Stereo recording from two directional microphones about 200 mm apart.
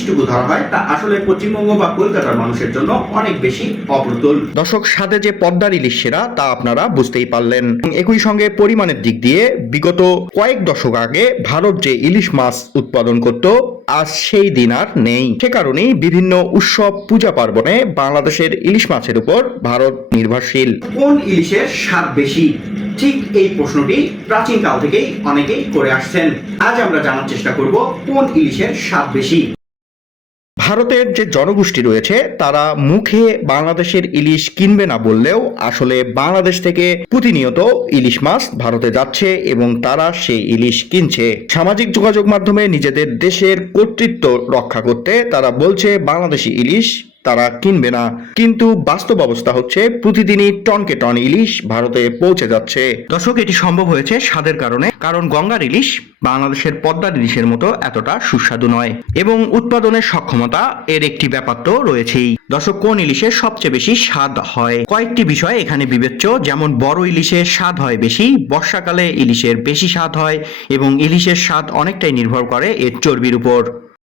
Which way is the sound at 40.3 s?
10° left (ahead or behind).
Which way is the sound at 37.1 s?
15° left (ahead or behind).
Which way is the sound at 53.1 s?
40° left (ahead or behind).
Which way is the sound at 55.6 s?
40° left (ahead or behind).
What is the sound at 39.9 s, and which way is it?
Speech, 30° left (ahead or behind).